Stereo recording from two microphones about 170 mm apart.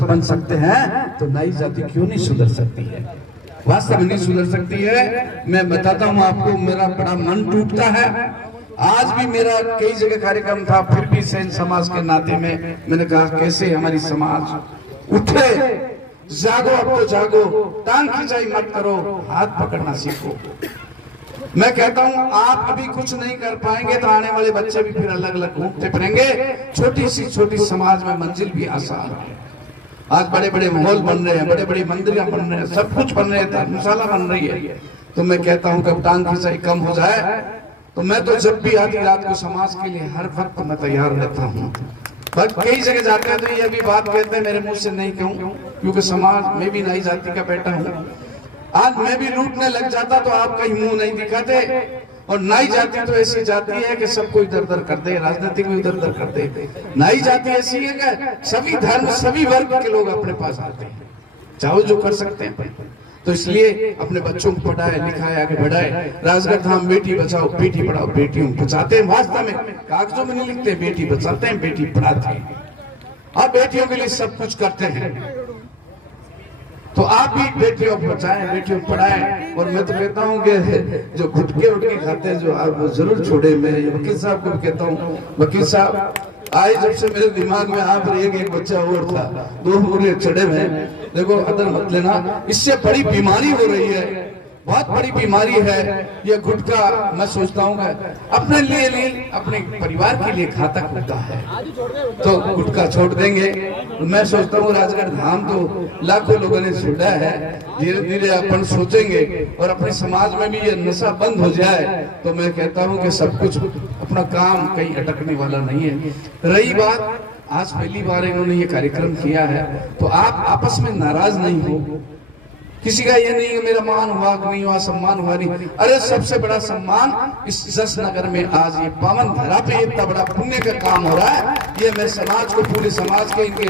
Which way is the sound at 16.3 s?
55° right (ahead or behind).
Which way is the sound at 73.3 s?
55° right (ahead or behind).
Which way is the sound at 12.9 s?
80° right.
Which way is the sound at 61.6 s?
55° right (ahead or behind).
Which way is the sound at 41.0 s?
55° right (ahead or behind).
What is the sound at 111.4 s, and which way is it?
A man's voice, 55° right (ahead or behind).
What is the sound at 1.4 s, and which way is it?
A man's voice, 30° left (ahead or behind).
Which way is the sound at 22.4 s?
55° right (ahead or behind).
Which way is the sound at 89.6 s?
55° right (ahead or behind).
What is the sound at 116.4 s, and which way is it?
A man's voice, 55° right (ahead or behind).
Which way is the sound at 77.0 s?
55° right (ahead or behind).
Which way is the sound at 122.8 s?
55° right (ahead or behind).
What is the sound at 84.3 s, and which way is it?
A man's voice, 55° right (ahead or behind).